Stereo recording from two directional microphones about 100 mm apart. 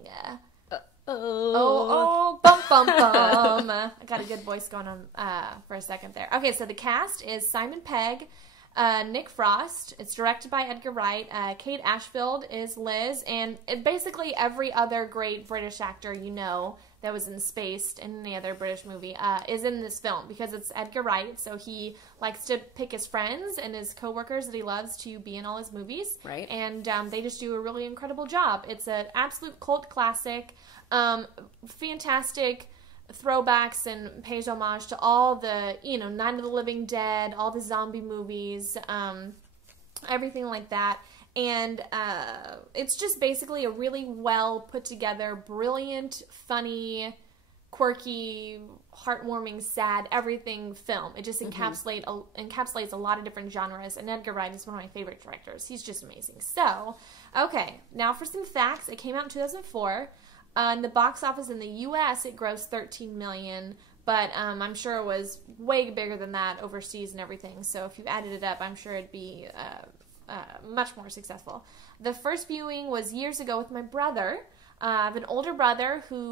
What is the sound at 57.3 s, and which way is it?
A woman's voice, 40° right (ahead or behind).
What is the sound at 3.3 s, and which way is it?
A woman's voice, 40° right (ahead or behind).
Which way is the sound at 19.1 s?
40° right (ahead or behind).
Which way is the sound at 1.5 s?
40° right (ahead or behind).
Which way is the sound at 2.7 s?
45° right (ahead or behind).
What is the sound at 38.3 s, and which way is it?
A woman's voice, 40° right (ahead or behind).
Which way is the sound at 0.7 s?
35° left (ahead or behind).